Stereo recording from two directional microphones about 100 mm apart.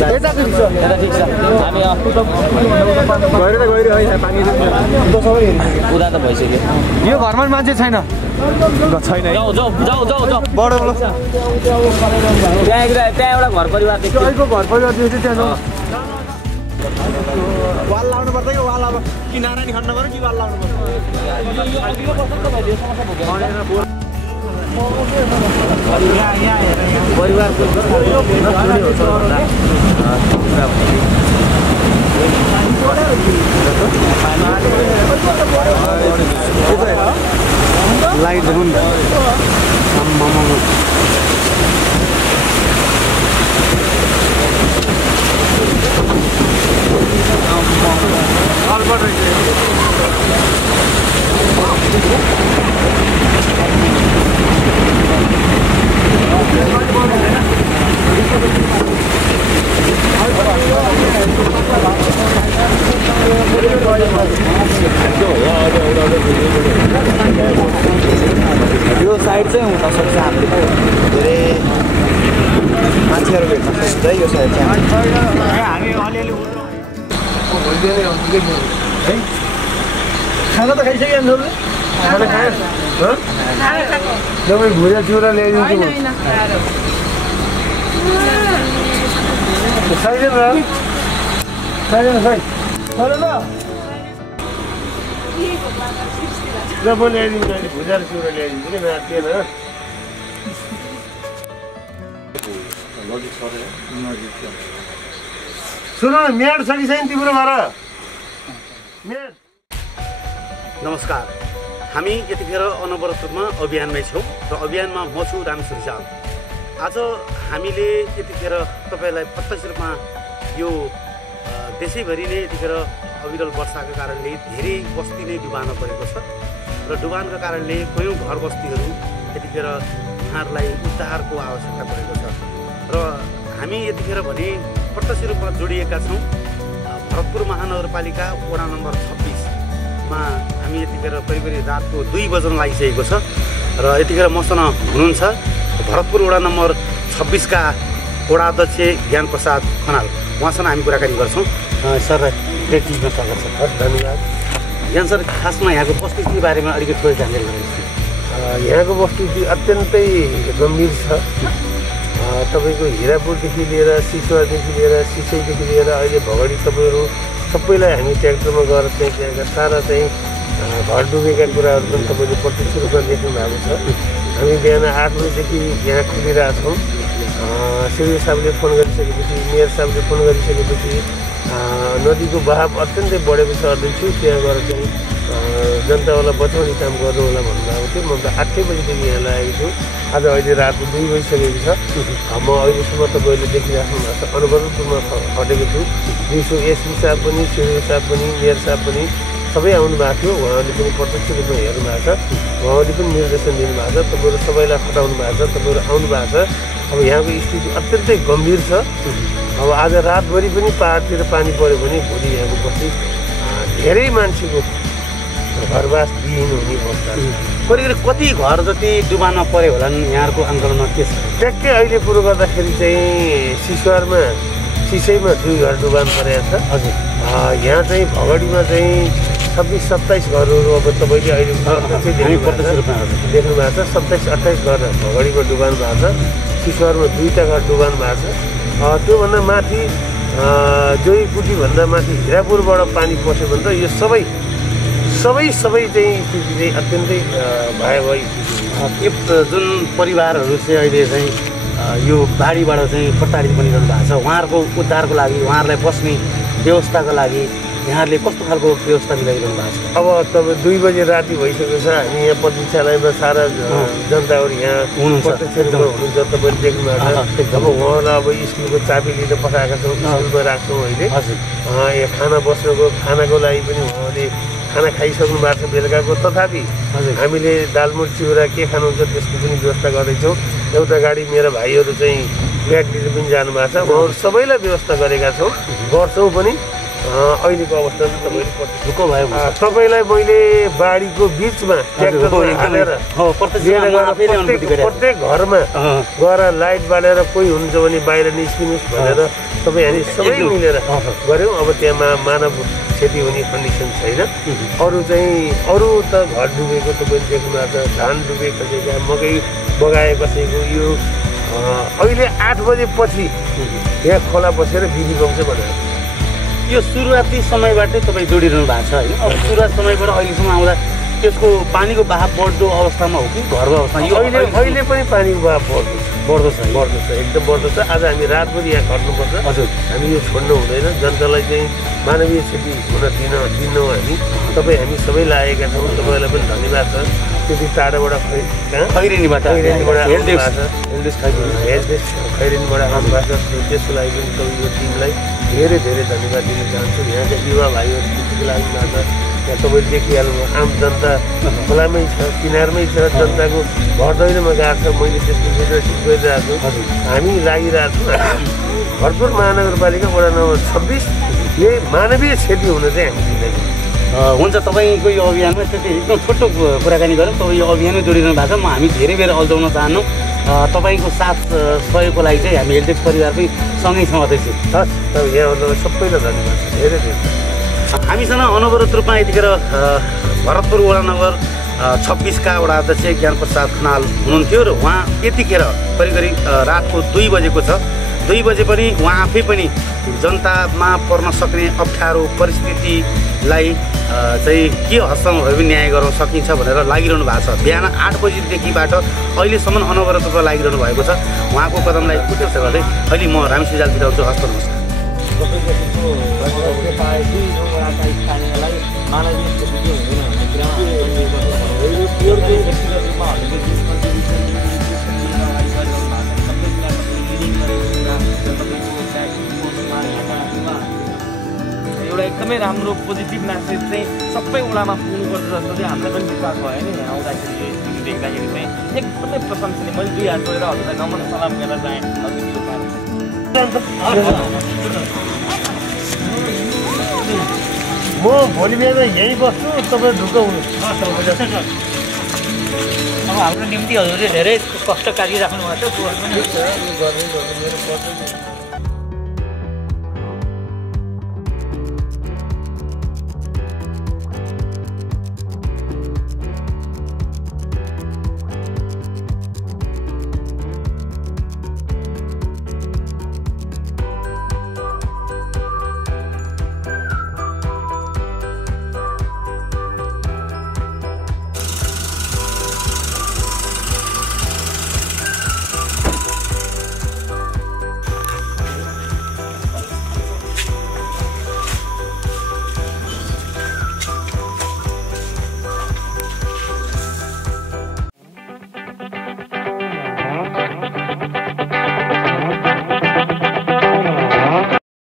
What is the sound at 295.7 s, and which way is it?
A man's voice, 5° right (ahead or behind).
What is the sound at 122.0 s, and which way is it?
Music, 5° right (ahead or behind).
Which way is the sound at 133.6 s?
5° right (ahead or behind).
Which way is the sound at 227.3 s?
15° left (ahead or behind).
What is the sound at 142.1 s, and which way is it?
Speech, 5° right (ahead or behind).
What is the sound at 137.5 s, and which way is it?
Speech, 5° right (ahead or behind).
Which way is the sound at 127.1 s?
5° right (ahead or behind).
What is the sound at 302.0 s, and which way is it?
Speech, 15° left (ahead or behind).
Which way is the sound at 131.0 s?
5° right (ahead or behind).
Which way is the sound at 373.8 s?
Centre (ahead or behind).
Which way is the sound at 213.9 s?
15° left (ahead or behind).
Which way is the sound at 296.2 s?
15° left (ahead or behind).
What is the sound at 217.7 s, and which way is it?
Speech, 10° right (ahead or behind).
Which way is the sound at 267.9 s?
10° left (ahead or behind).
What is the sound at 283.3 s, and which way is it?
Speech, 15° left (ahead or behind).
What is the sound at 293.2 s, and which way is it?
A man's voice, 5° right (ahead or behind).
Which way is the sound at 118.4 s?
5° right (ahead or behind).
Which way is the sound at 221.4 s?
15° left (ahead or behind).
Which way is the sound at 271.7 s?
15° left (ahead or behind).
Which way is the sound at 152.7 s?
10° left (ahead or behind).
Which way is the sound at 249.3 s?
5° right (ahead or behind).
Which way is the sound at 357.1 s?
20° left (ahead or behind).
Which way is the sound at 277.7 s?
15° left (ahead or behind).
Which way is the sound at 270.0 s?
Centre (ahead or behind).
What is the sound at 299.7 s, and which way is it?
Speech, 20° left (ahead or behind).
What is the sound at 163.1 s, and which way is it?
Speech, 20° left (ahead or behind).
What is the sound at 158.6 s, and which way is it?
Speech, 20° left (ahead or behind).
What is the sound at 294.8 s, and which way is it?
Speech, 15° left (ahead or behind).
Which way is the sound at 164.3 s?
35° left (ahead or behind).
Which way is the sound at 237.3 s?
15° left (ahead or behind).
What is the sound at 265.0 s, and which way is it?
Speech, centre (ahead or behind).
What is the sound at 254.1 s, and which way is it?
Speech, 5° right (ahead or behind).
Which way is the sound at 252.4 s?
5° right (ahead or behind).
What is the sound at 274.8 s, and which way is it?
Speech, 20° left (ahead or behind).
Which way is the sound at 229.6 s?
10° left (ahead or behind).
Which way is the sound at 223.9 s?
20° left (ahead or behind).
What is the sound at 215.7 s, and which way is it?
Speech, 10° left (ahead or behind).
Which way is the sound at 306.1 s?
5° left (ahead or behind).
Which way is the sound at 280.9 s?
20° left (ahead or behind).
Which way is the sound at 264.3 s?
15° left (ahead or behind).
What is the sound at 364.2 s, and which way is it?
Speech, 5° right (ahead or behind).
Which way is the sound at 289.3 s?
20° left (ahead or behind).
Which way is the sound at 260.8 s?
15° left (ahead or behind).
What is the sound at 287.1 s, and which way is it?
Speech, 20° left (ahead or behind).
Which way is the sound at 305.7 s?
25° left (ahead or behind).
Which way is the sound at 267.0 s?
Centre (ahead or behind).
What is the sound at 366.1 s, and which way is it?
Speech, 5° right (ahead or behind).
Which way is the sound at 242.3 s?
20° left (ahead or behind).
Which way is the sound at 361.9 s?
20° left (ahead or behind).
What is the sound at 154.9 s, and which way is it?
Speech, 5° right (ahead or behind).